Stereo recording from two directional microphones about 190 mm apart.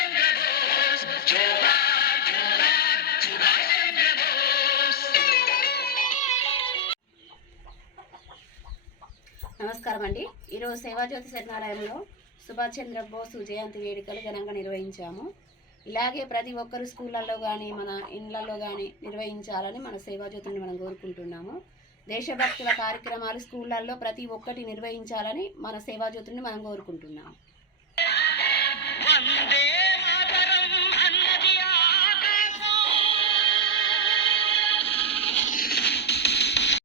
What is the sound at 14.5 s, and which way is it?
A woman's voice, 50° left (ahead or behind).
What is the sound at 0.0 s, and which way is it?
Music, 55° left (ahead or behind).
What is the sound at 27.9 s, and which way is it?
Music, 60° left (ahead or behind).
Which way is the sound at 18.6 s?
50° left (ahead or behind).